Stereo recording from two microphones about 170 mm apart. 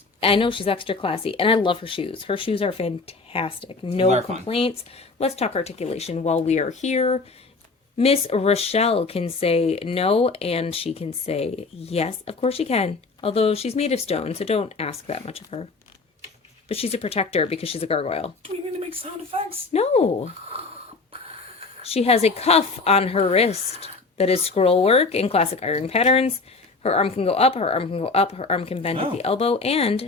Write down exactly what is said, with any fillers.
I know she's extra classy, and I love her shoes. Her shoes are fantastic. No complaints. Fun. Let's talk articulation while we are here. Miss Rochelle can say no, and she can say yes. Of course she can, although she's made of stone, so don't ask that much of her. But she's a protector because she's a gargoyle. Do we need to make sound effects? No. She has a cuff on her wrist that is scroll work in classic iron patterns. Her arm can go up, her arm can go up, her arm can bend oh. at the elbow, and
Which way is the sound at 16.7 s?
35° left (ahead or behind).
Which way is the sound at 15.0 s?
35° left (ahead or behind).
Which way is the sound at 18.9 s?
30° right (ahead or behind).